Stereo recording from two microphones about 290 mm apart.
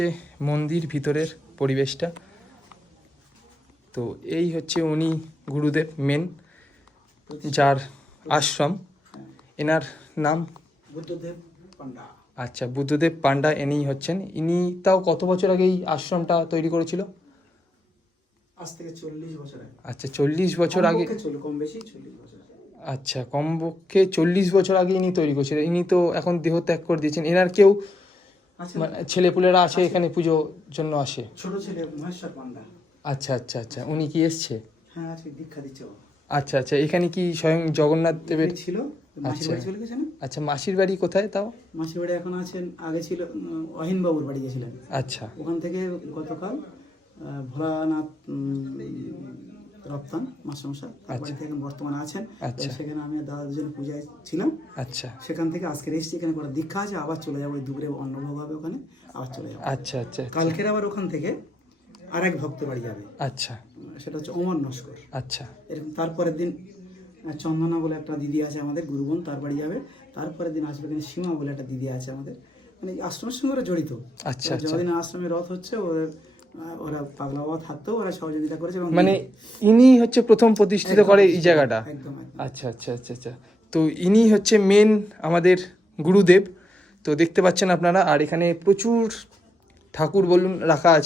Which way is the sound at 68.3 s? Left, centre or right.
Centre.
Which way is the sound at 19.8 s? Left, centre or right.
Centre.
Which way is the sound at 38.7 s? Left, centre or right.
Left.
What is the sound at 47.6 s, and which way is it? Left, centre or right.
Speech, centre.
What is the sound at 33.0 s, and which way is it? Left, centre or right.
Speech, centre.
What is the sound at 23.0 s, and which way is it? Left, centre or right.
Speech, centre.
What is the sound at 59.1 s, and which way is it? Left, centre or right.
Speech, centre.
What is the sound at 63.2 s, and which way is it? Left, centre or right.
Speech, centre.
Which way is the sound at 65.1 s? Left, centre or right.
Centre.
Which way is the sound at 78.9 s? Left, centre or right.
Centre.